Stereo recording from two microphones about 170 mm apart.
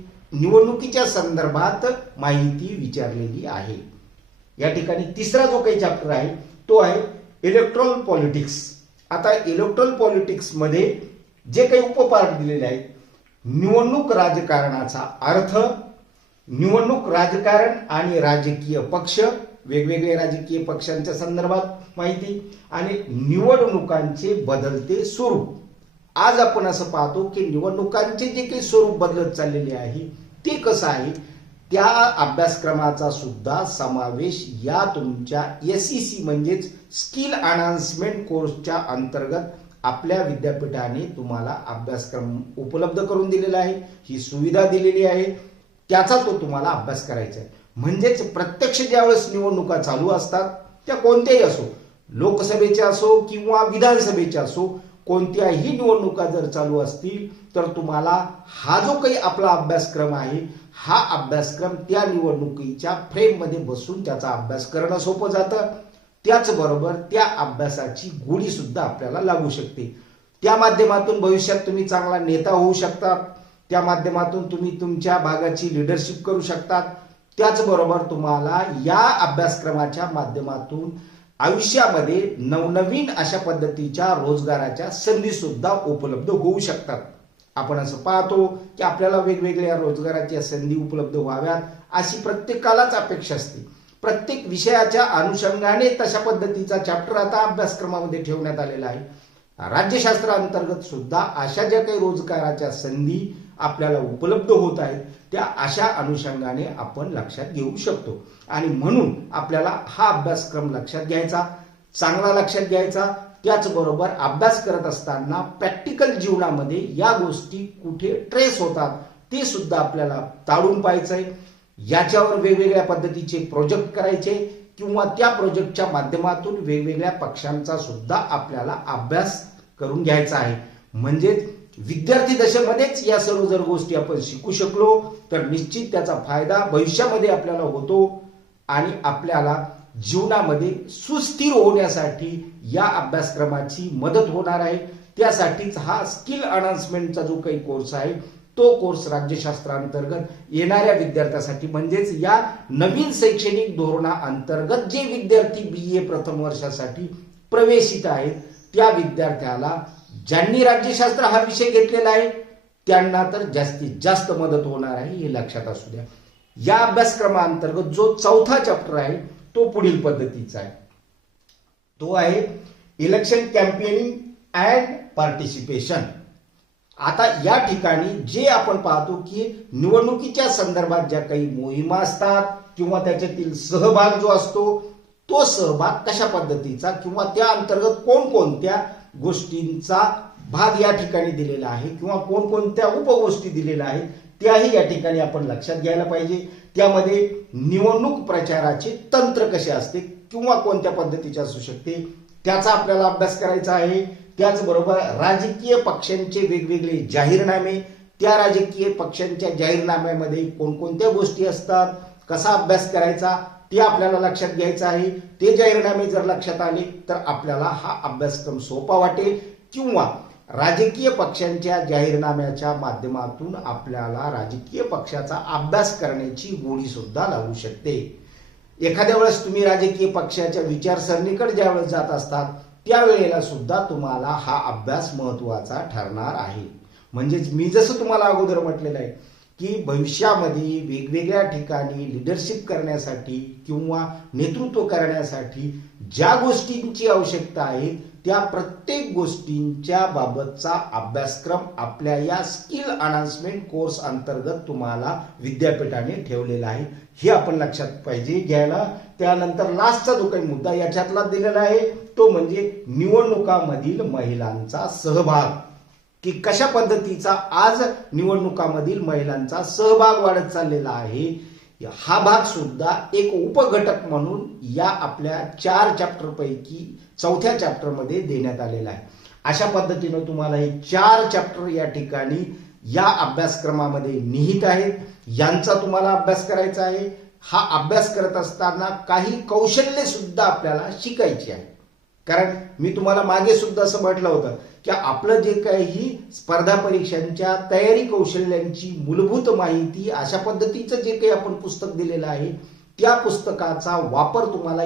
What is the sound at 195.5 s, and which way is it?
Speech, 20° left (ahead or behind).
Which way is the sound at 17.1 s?
20° left (ahead or behind).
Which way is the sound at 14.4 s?
25° left (ahead or behind).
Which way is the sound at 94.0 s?
20° left (ahead or behind).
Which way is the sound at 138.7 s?
25° left (ahead or behind).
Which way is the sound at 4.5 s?
20° left (ahead or behind).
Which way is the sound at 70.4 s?
25° left (ahead or behind).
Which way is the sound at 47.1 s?
25° left (ahead or behind).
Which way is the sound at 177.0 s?
25° left (ahead or behind).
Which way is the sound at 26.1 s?
20° left (ahead or behind).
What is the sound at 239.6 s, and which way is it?
Speech, 25° left (ahead or behind).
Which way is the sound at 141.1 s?
25° left (ahead or behind).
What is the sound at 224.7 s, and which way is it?
A man's voice, 20° left (ahead or behind).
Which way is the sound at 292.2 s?
25° left (ahead or behind).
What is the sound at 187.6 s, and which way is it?
Speech, 25° left (ahead or behind).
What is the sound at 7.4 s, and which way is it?
A man's voice, 20° left (ahead or behind).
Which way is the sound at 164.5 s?
25° left (ahead or behind).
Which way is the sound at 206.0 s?
25° left (ahead or behind).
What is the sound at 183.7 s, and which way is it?
A man's voice, 15° left (ahead or behind).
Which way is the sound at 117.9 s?
25° left (ahead or behind).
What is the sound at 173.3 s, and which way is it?
Speech, 15° left (ahead or behind).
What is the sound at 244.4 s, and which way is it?
Speech, 25° left (ahead or behind).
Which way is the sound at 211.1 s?
25° left (ahead or behind).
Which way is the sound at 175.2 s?
25° left (ahead or behind).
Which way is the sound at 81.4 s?
25° left (ahead or behind).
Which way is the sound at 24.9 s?
20° left (ahead or behind).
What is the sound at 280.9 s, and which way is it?
Speech, 25° left (ahead or behind).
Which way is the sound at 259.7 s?
25° left (ahead or behind).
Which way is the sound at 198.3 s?
25° left (ahead or behind).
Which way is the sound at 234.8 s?
25° left (ahead or behind).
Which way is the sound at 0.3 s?
25° left (ahead or behind).